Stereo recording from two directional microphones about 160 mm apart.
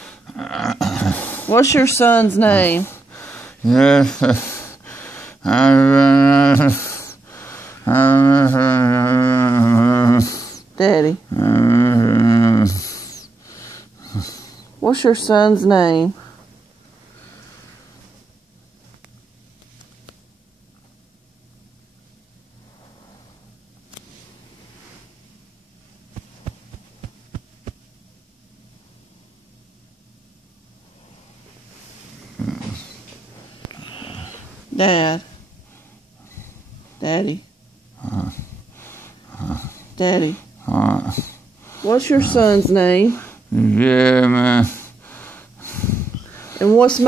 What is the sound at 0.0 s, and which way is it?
Roar, 5° left (ahead or behind).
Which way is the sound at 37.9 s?
10° left (ahead or behind).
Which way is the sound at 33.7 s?
30° left (ahead or behind).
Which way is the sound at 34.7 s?
35° left (ahead or behind).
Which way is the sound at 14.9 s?
30° left (ahead or behind).